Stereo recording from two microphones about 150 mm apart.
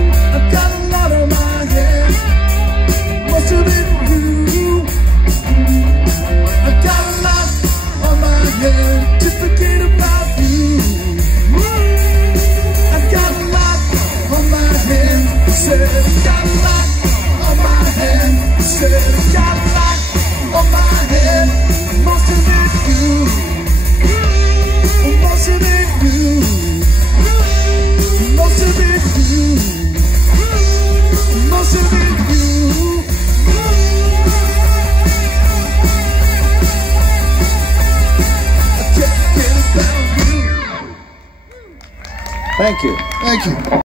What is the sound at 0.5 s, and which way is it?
Music, 35° right (ahead or behind).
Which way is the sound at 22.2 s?
40° right (ahead or behind).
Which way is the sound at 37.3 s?
35° right (ahead or behind).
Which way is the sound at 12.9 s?
40° right (ahead or behind).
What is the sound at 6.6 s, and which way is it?
Music, 35° right (ahead or behind).